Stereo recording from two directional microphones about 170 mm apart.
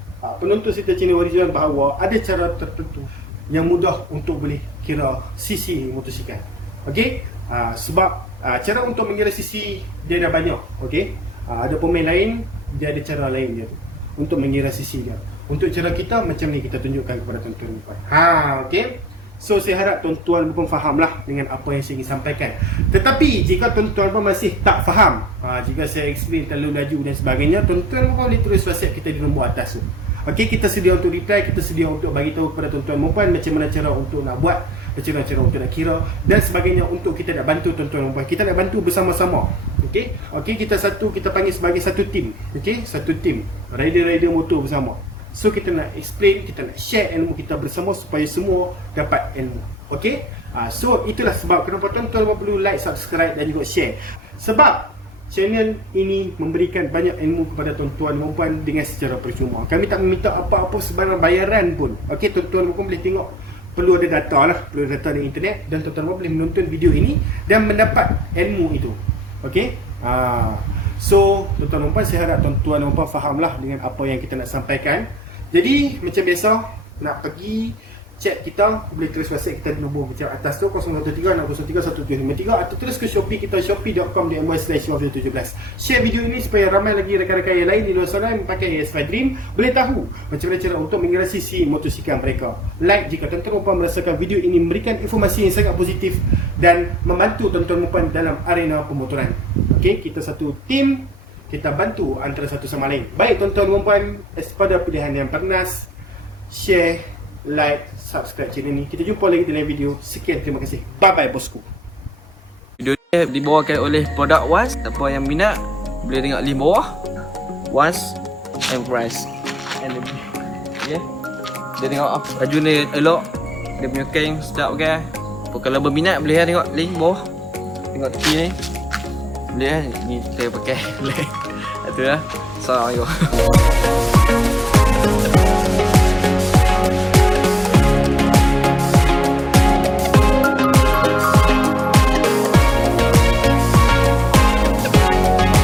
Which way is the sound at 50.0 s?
70° right (ahead or behind).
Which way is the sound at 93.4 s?
45° right (ahead or behind).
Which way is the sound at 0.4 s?
55° right (ahead or behind).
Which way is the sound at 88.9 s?
50° right (ahead or behind).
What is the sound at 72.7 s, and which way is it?
A man's voice, 45° right (ahead or behind).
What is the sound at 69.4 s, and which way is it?
A man's voice, 50° right (ahead or behind).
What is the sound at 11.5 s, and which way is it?
A man's voice, 45° right (ahead or behind).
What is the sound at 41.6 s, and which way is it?
Speech, 60° right (ahead or behind).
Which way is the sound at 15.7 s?
75° right (ahead or behind).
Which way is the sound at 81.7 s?
55° right (ahead or behind).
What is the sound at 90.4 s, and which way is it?
Speech, 70° right (ahead or behind).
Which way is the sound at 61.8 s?
60° right (ahead or behind).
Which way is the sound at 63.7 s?
65° right (ahead or behind).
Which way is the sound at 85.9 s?
65° right (ahead or behind).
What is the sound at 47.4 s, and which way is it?
Speech, 55° right (ahead or behind).